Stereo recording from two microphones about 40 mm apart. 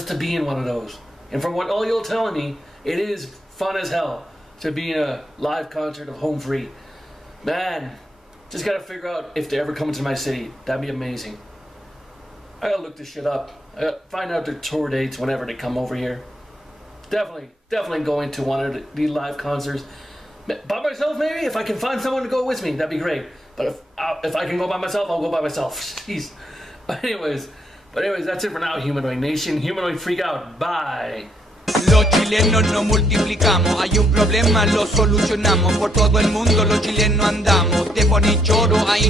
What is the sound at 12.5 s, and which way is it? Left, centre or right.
Speech, centre.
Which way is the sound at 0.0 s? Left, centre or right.
Centre.